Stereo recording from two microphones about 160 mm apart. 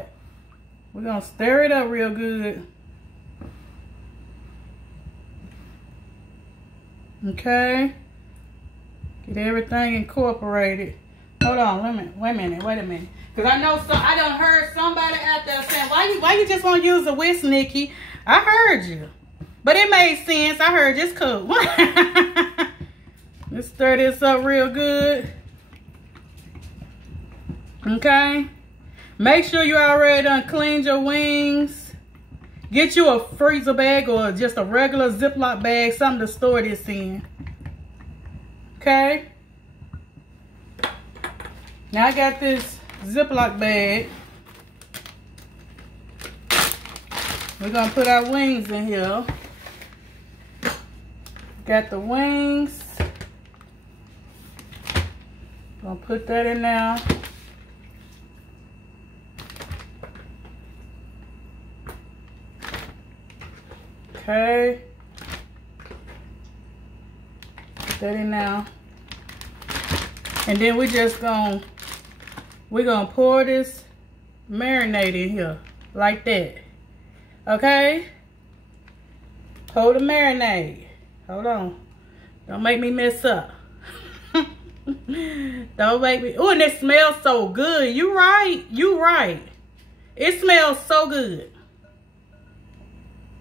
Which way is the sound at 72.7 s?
Centre (ahead or behind).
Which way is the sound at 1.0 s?
10° left (ahead or behind).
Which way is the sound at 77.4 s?
5° left (ahead or behind).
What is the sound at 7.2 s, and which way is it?
Speech, 10° left (ahead or behind).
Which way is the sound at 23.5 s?
5° left (ahead or behind).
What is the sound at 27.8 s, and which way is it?
Speech, 5° left (ahead or behind).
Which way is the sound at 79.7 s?
10° right (ahead or behind).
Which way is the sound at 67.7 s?
10° right (ahead or behind).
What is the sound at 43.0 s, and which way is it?
Speech, centre (ahead or behind).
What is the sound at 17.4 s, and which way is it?
A woman's voice, centre (ahead or behind).